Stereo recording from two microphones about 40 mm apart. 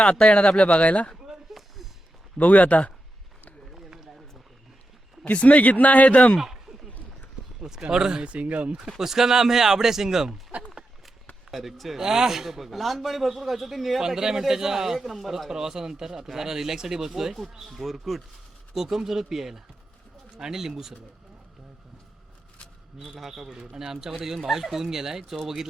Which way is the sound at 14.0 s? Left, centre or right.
Centre.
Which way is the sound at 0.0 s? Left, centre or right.
Left.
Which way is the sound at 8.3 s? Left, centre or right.
Right.